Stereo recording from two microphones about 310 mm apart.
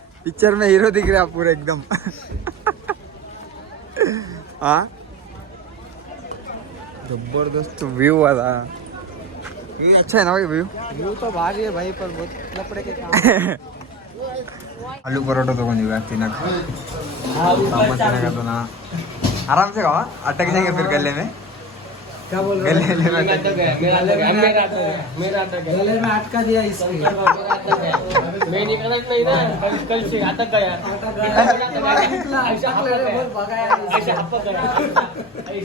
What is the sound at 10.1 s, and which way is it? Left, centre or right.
Speech, centre.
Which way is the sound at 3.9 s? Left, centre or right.
Centre.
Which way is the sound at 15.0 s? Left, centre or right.
Centre.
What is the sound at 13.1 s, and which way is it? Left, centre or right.
Speech, centre.